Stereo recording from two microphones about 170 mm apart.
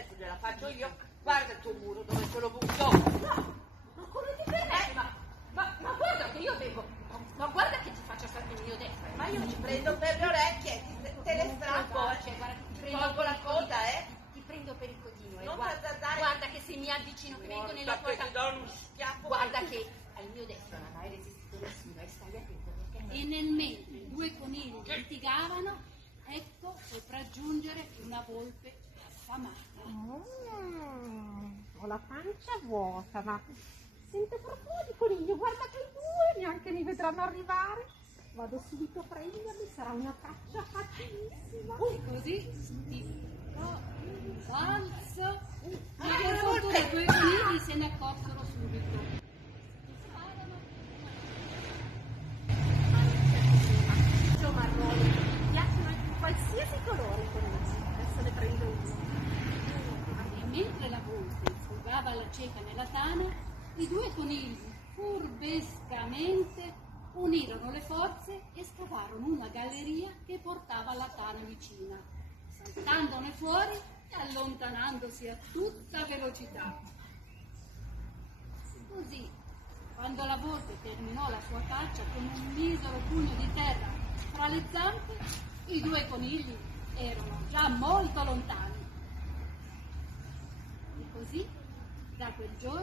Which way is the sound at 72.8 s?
45° right (ahead or behind).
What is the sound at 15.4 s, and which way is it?
A woman's voice, 5° left (ahead or behind).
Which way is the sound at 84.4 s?
25° right (ahead or behind).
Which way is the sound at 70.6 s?
35° right (ahead or behind).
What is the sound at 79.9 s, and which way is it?
A woman's voice, 30° right (ahead or behind).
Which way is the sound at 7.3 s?
Centre (ahead or behind).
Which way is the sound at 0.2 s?
10° left (ahead or behind).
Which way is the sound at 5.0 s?
10° right (ahead or behind).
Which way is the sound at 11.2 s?
Centre (ahead or behind).